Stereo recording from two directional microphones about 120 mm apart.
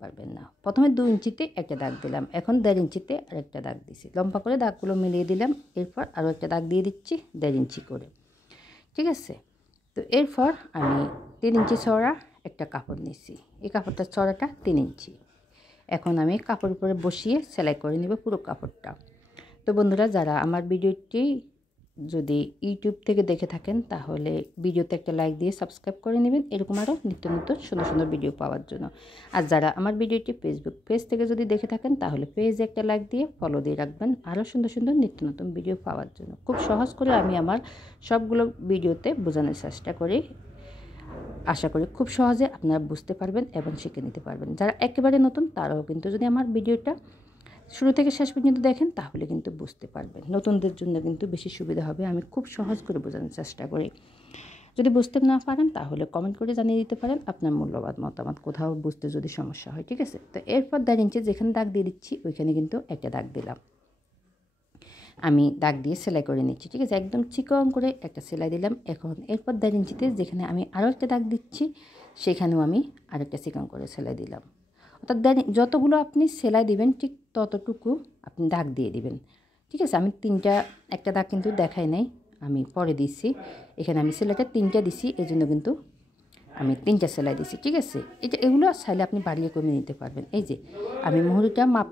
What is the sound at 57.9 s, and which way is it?
Speech, 10° right (ahead or behind).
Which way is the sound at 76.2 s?
35° left (ahead or behind).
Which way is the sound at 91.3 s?
5° right (ahead or behind).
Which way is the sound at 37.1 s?
40° left (ahead or behind).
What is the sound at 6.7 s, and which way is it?
Speech, 35° left (ahead or behind).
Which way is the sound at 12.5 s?
Centre (ahead or behind).